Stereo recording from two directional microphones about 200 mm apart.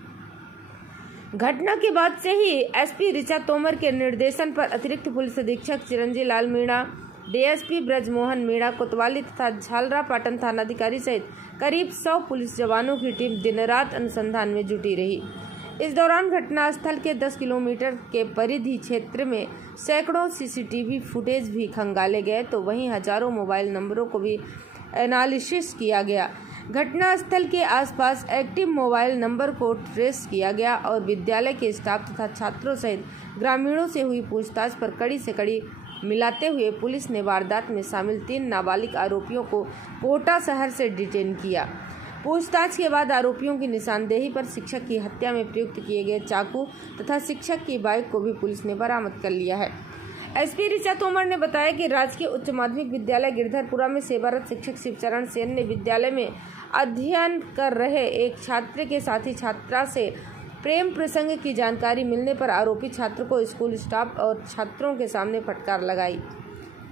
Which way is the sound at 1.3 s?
10° right (ahead or behind).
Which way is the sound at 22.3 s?
10° right (ahead or behind).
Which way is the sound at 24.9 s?
15° right (ahead or behind).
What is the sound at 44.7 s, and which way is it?
A woman's voice, 15° right (ahead or behind).